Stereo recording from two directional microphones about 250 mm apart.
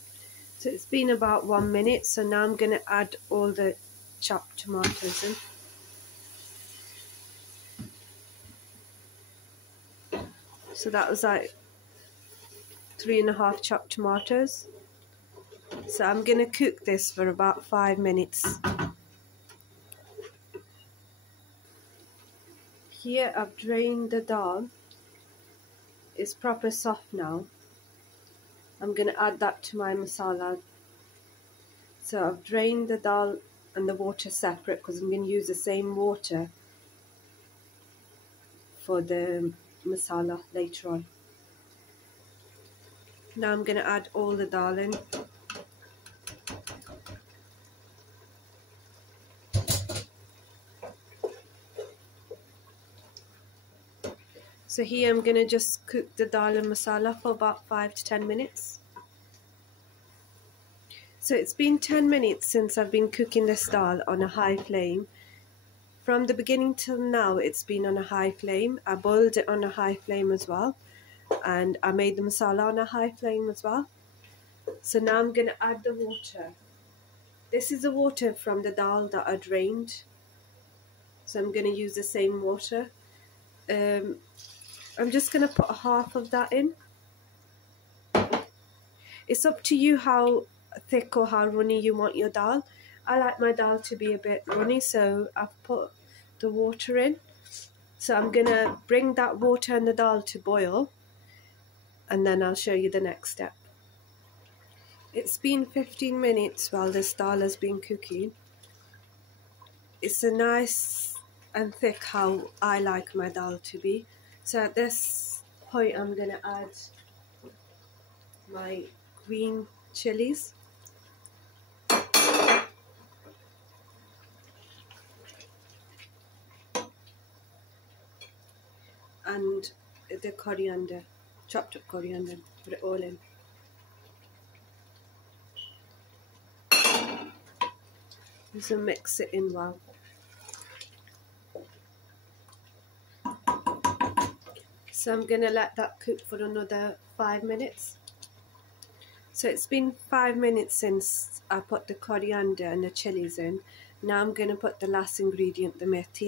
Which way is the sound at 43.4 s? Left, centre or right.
Left.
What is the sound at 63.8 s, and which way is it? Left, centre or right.
Speech, left.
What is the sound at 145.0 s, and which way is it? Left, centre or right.
Speech, left.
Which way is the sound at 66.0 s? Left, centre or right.
Left.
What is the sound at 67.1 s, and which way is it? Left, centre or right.
Speech, left.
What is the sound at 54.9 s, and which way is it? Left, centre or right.
Speech, left.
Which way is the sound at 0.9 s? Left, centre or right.
Left.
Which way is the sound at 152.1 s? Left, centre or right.
Left.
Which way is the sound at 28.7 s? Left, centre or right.
Centre.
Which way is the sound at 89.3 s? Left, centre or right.
Left.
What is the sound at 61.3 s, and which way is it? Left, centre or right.
Speech, left.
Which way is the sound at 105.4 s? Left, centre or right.
Left.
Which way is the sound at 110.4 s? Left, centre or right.
Left.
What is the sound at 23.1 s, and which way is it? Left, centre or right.
Speech, centre.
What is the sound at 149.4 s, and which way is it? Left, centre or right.
A woman's voice, left.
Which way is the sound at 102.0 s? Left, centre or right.
Left.